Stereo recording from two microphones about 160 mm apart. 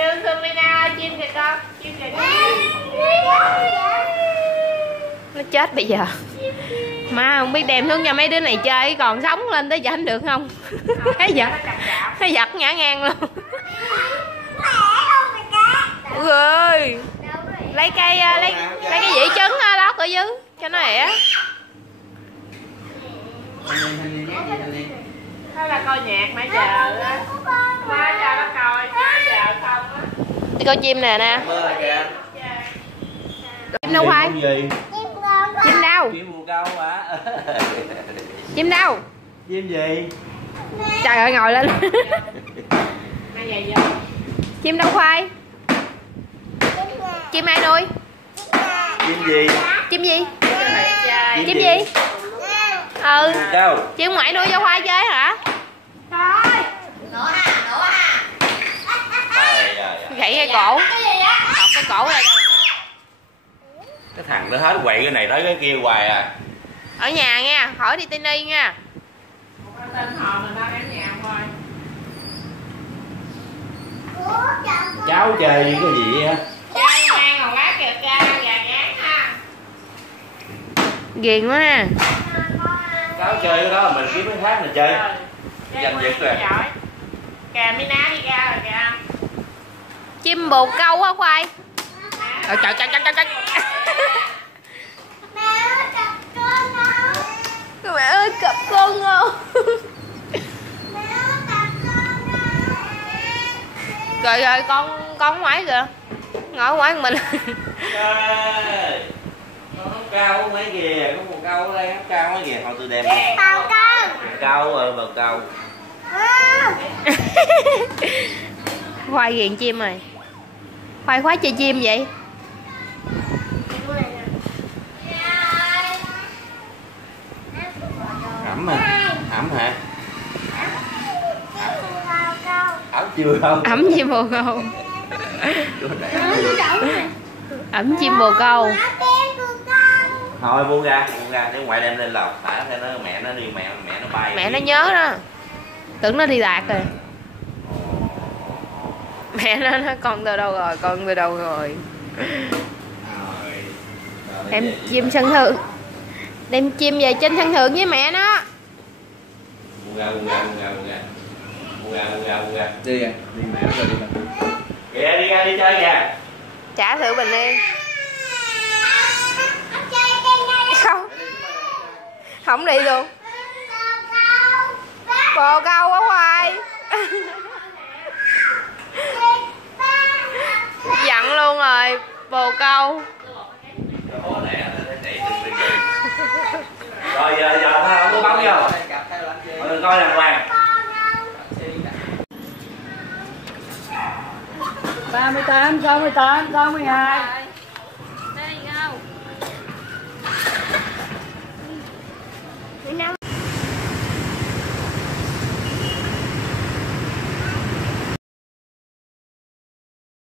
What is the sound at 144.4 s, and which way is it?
A woman's voice, centre (ahead or behind).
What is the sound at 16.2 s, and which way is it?
A woman's voice, 15° left (ahead or behind).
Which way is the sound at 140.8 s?
20° right (ahead or behind).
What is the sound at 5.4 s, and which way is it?
A woman's voice, 10° left (ahead or behind).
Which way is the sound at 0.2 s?
5° left (ahead or behind).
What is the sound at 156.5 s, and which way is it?
A woman's voice, 5° left (ahead or behind).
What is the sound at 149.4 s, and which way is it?
A woman's voice, centre (ahead or behind).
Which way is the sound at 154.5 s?
15° right (ahead or behind).